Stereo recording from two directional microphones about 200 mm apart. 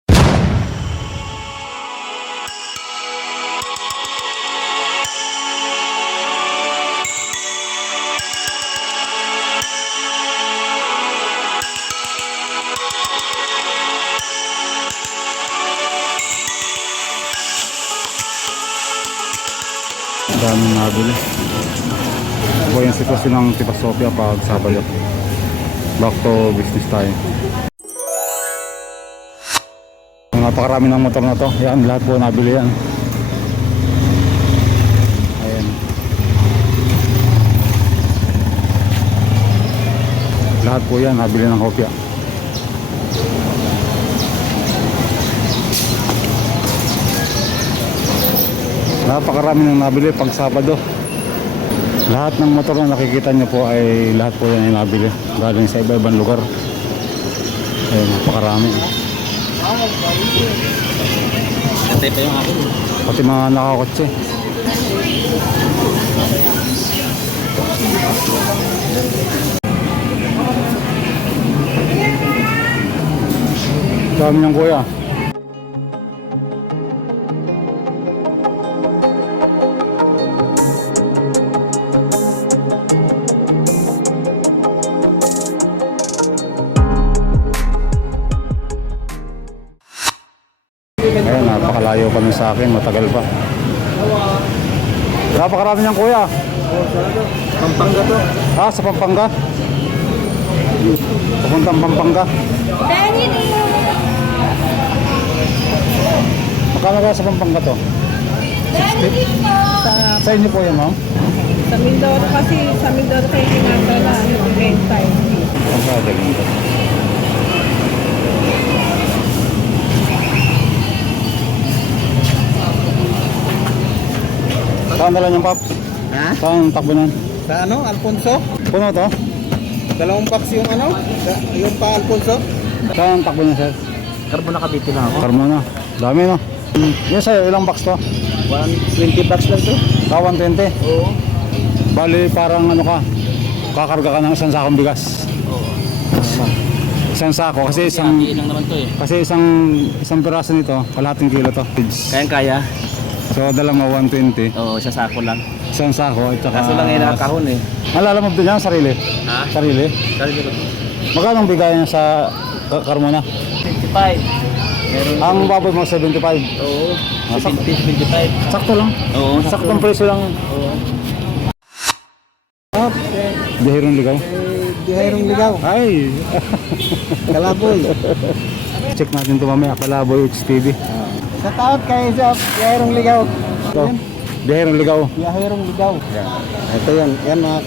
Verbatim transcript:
Daming nabili. Ito yung sitwasyon ng Tipa Sofia pag Sabado. Back to business tayo. Napakarami ng motor na to. Yan, lahat po nabili yan. Ayan. Lahat po yan nabili ng kopya. Napakarami ng nabili pag Sabado. Lahat ng motor na nakikita nyo po ay lahat po yan ay nabili galing sa iba-ibang lugar. Ayun, napakarami. Pati mga nakakotse. Dami niyang kuya. Ayun, napakalayo pa nun sa akin, matagal pa. Napakarami niyang kuya. Pampanga to. Ah, sa Pampanga? Papuntang Pampanga. Magkano ba sa Pampanga to? sixty? Sa, sa inyo po yun, ma'am? Sa Mindoro kasi, sa Mindoro kayo kinagala, twenty-five. Ang kagaling ko. Saan dala niyang Paps? Ha? Saan takbo nun? Sa ano? Alfonso? Puno to? Dalawang Paps yung ano? Yung pa Alfonso? Saan takbo niya, sir? Carmona Cavite na ako. Carmona. Dami no? Yung sa'yo, ilang box to? one twenty box lang to. Ah, one twenty? Oo. Bali parang ano ka? Kakarga ka ng isang sakong bigas. Oo. Isang sako kasi isang... naman to eh. Kasi isang isang piraso nito, kalahating kilo to. Kayang-kaya. So dala mo one twenty. Oo, isang sako lang. Isang sako at saka... Kaso lang yung nakakahon eh. Malala mo din yan, sarili? Ha? Sarili? Sarili ba? Magkano ang bigay niya sa Carmona? seventy-five. Meron ang baboy mo seventy-five? Oo, seventy, seventy-five. Sakto lang? Oo. Saktong presyo lang? Oo. Ah, Bihirong Ligaw? Eh, Bihirong Ligaw. Ay! Kalaboy. Check natin ito mamaya, Kalaboy H T V. Sa taot kayo sa Bihirong Ligaw. Ito, Bihirong Ligaw. Bihirong Ligaw. Yan. Ito yan, yan mga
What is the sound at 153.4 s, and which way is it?
Speech, 50° left (ahead or behind).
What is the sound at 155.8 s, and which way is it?
Speech, 50° left (ahead or behind).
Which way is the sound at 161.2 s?
20° left (ahead or behind).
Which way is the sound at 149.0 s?
45° left (ahead or behind).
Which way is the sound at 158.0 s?
20° left (ahead or behind).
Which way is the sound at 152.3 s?
5° left (ahead or behind).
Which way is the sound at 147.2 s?
40° left (ahead or behind).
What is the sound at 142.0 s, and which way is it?
A man's voice, 50° left (ahead or behind).